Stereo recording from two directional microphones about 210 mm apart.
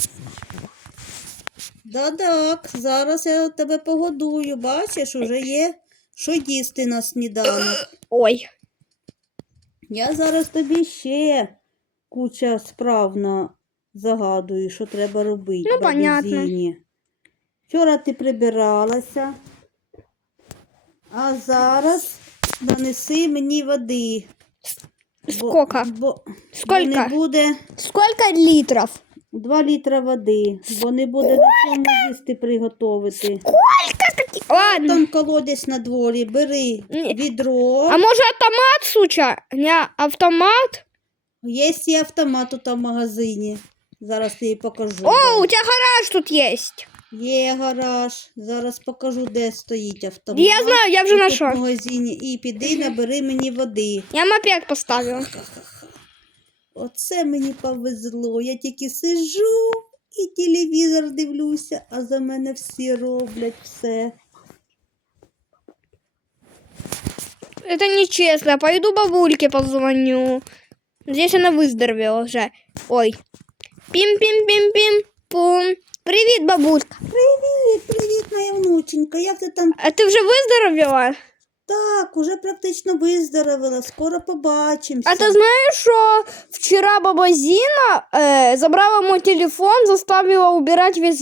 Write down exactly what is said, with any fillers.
Да-так, зараз я тебе погодую, бачиш, уже є що їсти на сніданок. Ой. Я зараз тобі ще куча справ на загадую, що треба робити. Ну, понятно. Вчора ти прибиралася, а зараз нанеси мені води. Сколько? Бо, Сколько? Бо не буде... Сколько літрів? Два літра води, бо не буде до цього їсти приготувати. Сколько? Ладно. Там колодязь на дворі, бери відро. А може автомат, суча? Не автомат? Є і автомат тут в магазині. Зараз я їй покажу. О, у тебе гараж тут є. Є гараж. Зараз покажу, де стоїть автомат. Я знаю, я вже знайшов. В магазині. І піди, набери мені води. Я мопед поставила. Оце мені повезло. Я тільки сиджу і телевізор дивлюся, а за мене всі роблять все. Это нечестно. Пойду бабульке позвоню. Здесь она выздоровела уже. Ой. Пим-пим-пим-пим. Пум. Привет, бабулька. Привет, привет, моя внученька. Як ти там? А ти вже виздоровіла? Так, уже практично виздоровіла. Скоро побачимося. А ти знаєш, що вчора баба Зіна е, забрала мой телефон, заставила убирать весь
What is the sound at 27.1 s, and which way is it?
Speech, 45° left (ahead or behind).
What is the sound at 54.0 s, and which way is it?
A woman's voice, 5° left (ahead or behind).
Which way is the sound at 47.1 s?
50° left (ahead or behind).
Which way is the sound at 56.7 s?
45° left (ahead or behind).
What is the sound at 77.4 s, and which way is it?
A child's voice, 45° left (ahead or behind).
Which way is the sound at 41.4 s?
50° left (ahead or behind).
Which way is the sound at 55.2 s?
50° left (ahead or behind).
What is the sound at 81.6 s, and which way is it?
Speech, 55° left (ahead or behind).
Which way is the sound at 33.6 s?
Centre (ahead or behind).